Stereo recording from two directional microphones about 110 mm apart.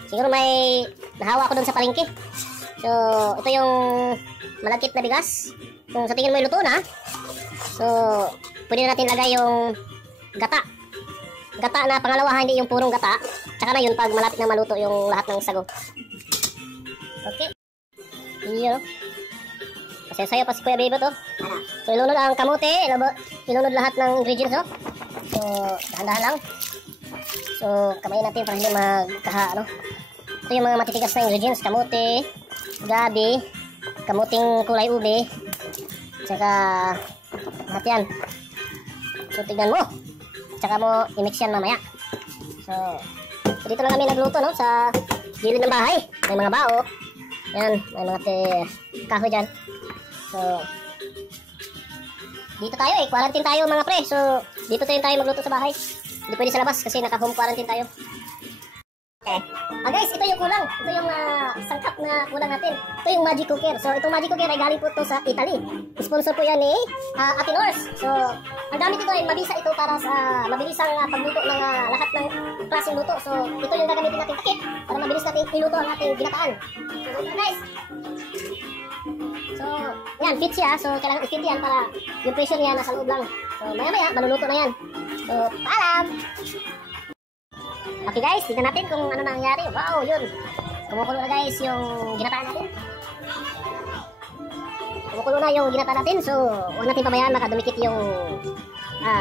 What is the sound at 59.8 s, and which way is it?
A child's voice, 15° left (ahead or behind).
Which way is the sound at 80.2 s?
30° left (ahead or behind).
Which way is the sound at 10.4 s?
5° right (ahead or behind).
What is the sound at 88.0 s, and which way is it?
Speech, 5° left (ahead or behind).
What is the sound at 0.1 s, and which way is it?
A woman's voice, centre (ahead or behind).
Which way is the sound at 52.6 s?
10° right (ahead or behind).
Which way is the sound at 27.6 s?
5° right (ahead or behind).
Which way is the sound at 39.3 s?
10° right (ahead or behind).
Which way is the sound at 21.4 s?
Centre (ahead or behind).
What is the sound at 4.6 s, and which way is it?
Speech, 15° right (ahead or behind).